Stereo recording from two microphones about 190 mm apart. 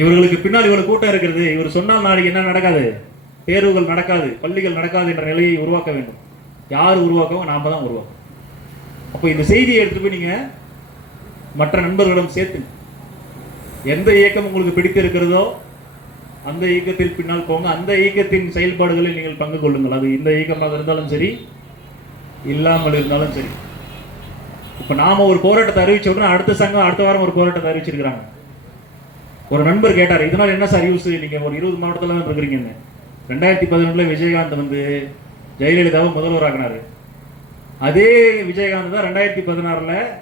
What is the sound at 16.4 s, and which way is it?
A man's voice, 65° left (ahead or behind).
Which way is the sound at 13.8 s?
60° left (ahead or behind).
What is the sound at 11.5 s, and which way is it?
A man's voice, 60° left (ahead or behind).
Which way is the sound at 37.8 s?
65° left (ahead or behind).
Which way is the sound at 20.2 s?
60° left (ahead or behind).